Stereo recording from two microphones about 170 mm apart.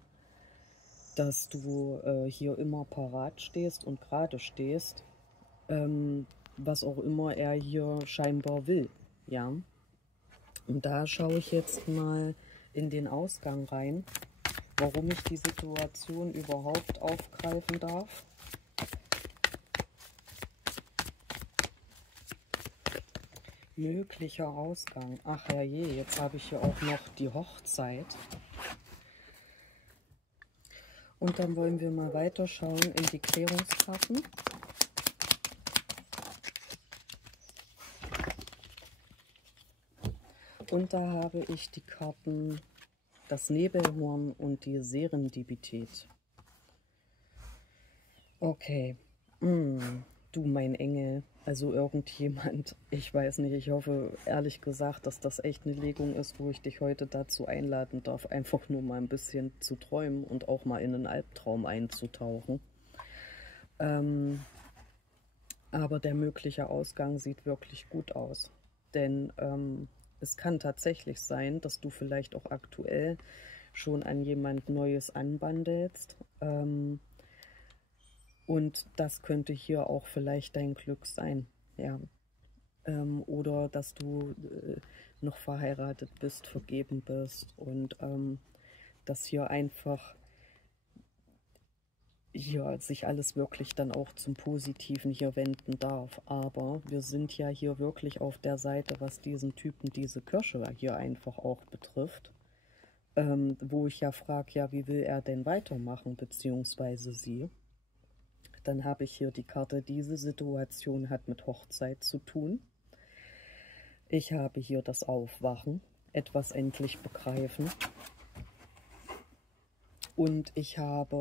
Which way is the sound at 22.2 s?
30° left (ahead or behind).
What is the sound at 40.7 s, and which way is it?
Speech, 50° left (ahead or behind).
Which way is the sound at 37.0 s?
35° left (ahead or behind).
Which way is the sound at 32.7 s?
15° left (ahead or behind).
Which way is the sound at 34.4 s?
5° right (ahead or behind).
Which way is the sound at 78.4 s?
50° left (ahead or behind).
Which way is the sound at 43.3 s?
50° left (ahead or behind).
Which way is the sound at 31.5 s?
55° left (ahead or behind).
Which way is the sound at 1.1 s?
40° left (ahead or behind).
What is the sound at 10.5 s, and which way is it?
Speech, 45° left (ahead or behind).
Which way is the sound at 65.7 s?
55° left (ahead or behind).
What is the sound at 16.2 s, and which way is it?
Speech, 40° left (ahead or behind).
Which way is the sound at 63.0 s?
50° left (ahead or behind).